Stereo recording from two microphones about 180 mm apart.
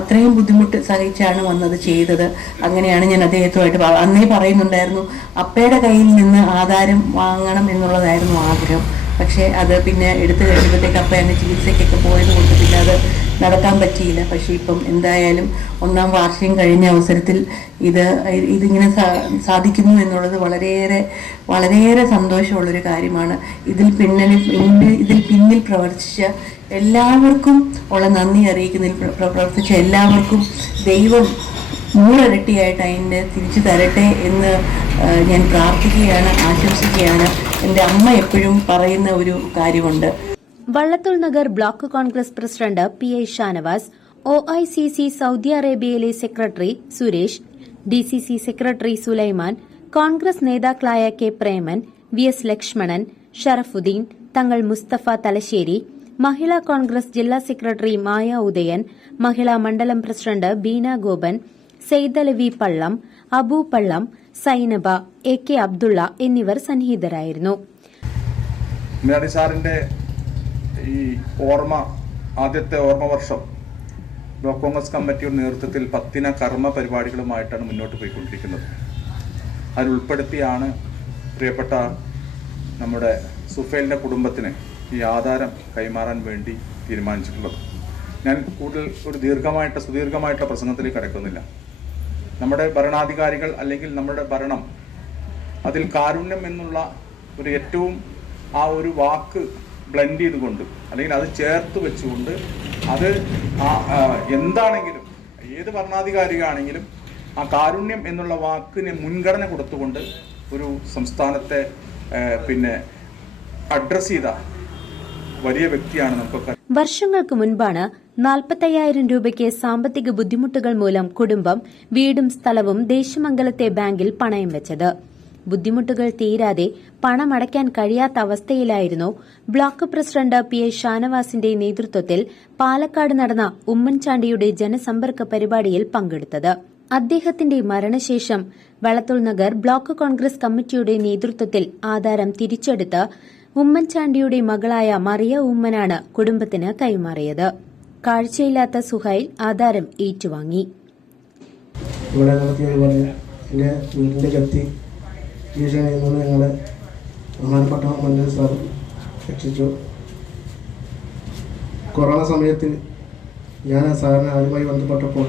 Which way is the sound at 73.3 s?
45° right (ahead or behind).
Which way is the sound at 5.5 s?
Centre (ahead or behind).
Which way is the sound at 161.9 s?
Centre (ahead or behind).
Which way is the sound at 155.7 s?
Centre (ahead or behind).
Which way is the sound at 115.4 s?
60° right (ahead or behind).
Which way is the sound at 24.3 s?
Centre (ahead or behind).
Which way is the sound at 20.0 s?
45° right (ahead or behind).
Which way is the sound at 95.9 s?
55° right (ahead or behind).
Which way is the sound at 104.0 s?
55° right (ahead or behind).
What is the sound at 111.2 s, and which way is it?
Speech, 60° right (ahead or behind).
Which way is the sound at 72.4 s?
55° right (ahead or behind).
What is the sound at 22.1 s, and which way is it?
Speech, 45° right (ahead or behind).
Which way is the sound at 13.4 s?
40° right (ahead or behind).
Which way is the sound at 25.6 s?
45° right (ahead or behind).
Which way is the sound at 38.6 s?
40° right (ahead or behind).